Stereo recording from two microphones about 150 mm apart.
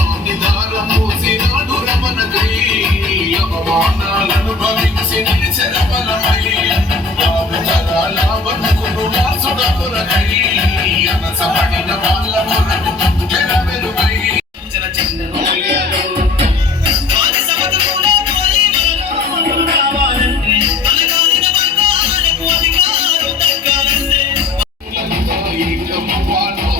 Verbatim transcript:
Come on,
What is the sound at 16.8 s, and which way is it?
Music, 35° right (ahead or behind).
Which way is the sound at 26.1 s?
85° right.